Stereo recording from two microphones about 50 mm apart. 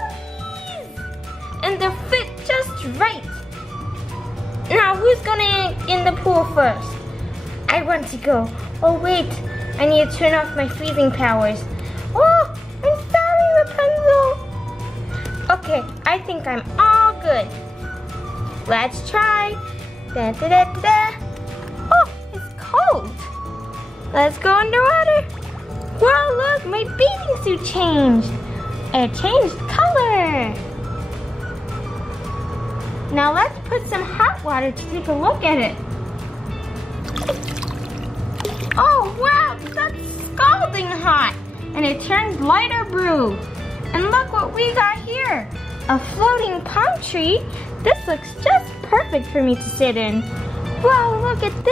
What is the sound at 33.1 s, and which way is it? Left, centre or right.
A woman's voice, left.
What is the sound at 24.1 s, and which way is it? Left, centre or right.
A woman's voice, left.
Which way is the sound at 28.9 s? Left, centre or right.
Centre.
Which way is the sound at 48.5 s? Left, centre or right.
Centre.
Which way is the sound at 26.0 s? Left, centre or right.
Left.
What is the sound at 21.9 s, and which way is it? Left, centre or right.
Music, centre.